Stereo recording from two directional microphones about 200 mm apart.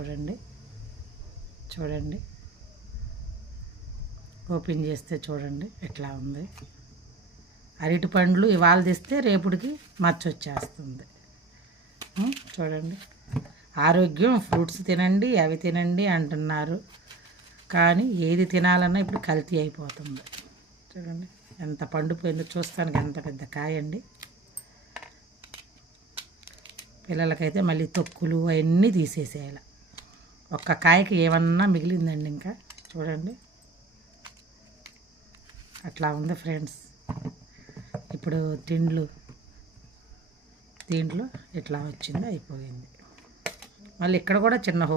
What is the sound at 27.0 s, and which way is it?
Speech, 60° right (ahead or behind).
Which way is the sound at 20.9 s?
65° right (ahead or behind).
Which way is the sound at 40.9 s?
60° right (ahead or behind).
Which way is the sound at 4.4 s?
60° right (ahead or behind).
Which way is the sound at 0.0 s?
60° right (ahead or behind).